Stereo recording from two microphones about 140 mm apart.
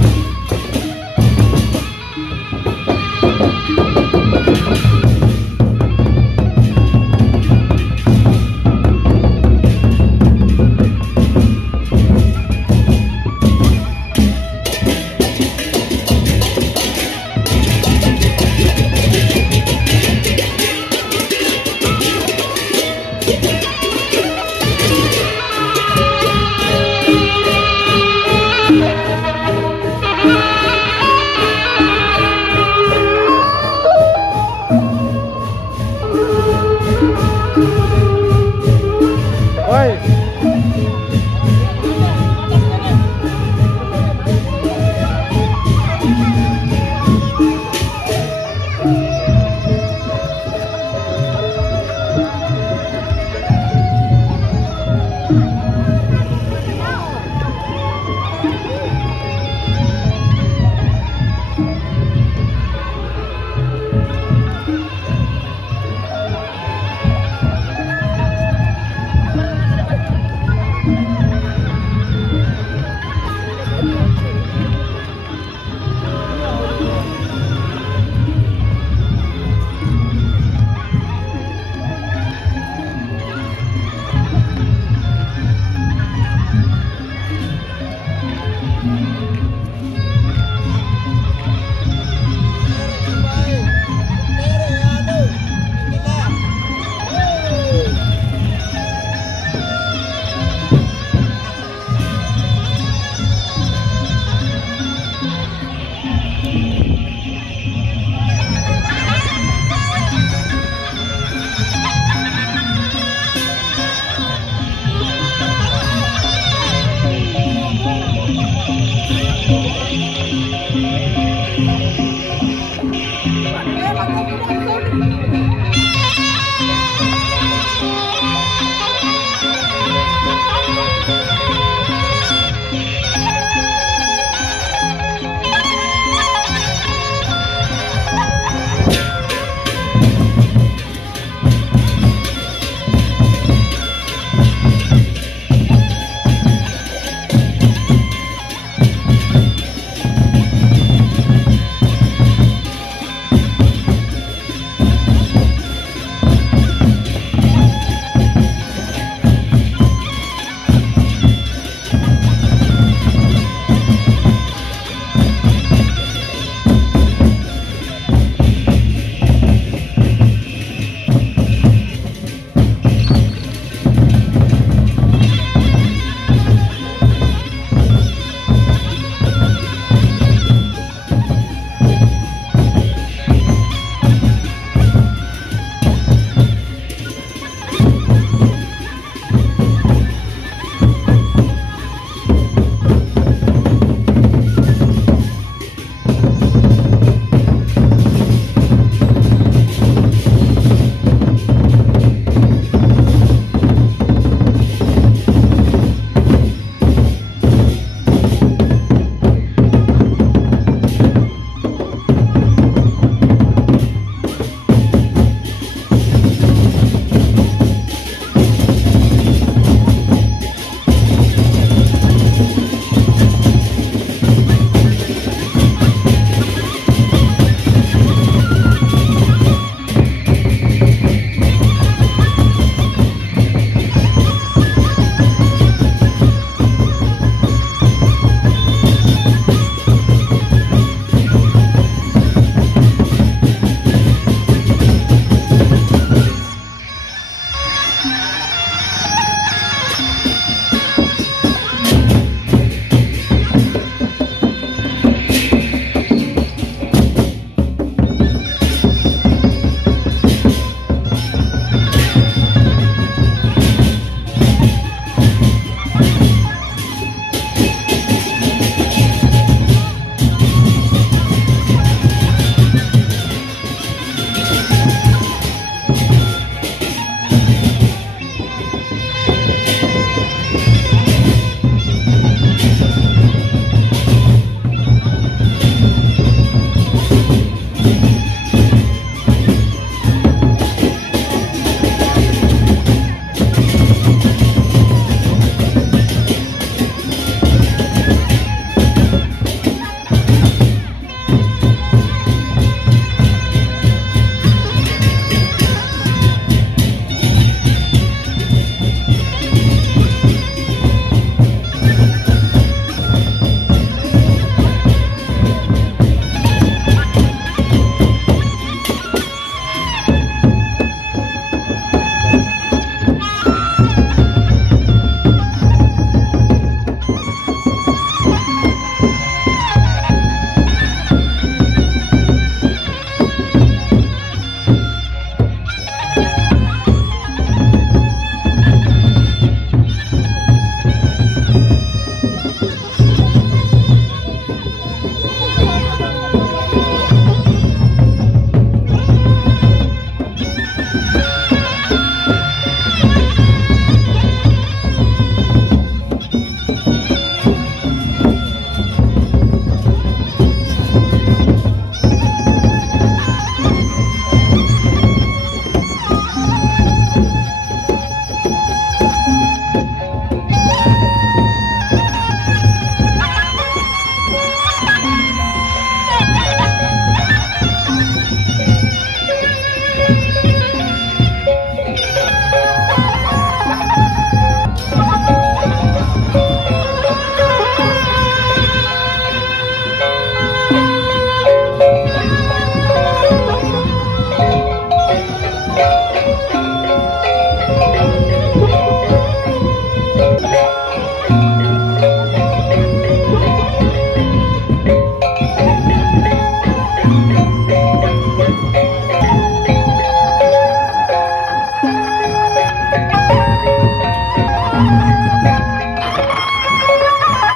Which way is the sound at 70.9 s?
15° right (ahead or behind).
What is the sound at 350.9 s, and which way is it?
Music, 15° right (ahead or behind).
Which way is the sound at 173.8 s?
10° left (ahead or behind).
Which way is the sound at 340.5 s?
10° right (ahead or behind).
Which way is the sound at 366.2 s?
25° right (ahead or behind).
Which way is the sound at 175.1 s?
Centre (ahead or behind).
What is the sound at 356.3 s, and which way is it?
Music, 40° right (ahead or behind).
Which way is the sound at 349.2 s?
20° right (ahead or behind).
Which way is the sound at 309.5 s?
55° right (ahead or behind).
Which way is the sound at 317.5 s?
Centre (ahead or behind).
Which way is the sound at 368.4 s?
35° right (ahead or behind).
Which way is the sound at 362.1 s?
25° right (ahead or behind).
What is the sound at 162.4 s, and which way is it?
Music, centre (ahead or behind).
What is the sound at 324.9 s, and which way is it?
Music, 20° right (ahead or behind).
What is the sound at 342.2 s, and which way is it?
Bagpipes, 25° right (ahead or behind).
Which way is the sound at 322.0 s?
15° right (ahead or behind).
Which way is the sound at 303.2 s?
10° right (ahead or behind).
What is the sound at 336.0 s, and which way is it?
Music, 10° right (ahead or behind).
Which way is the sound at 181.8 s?
5° right (ahead or behind).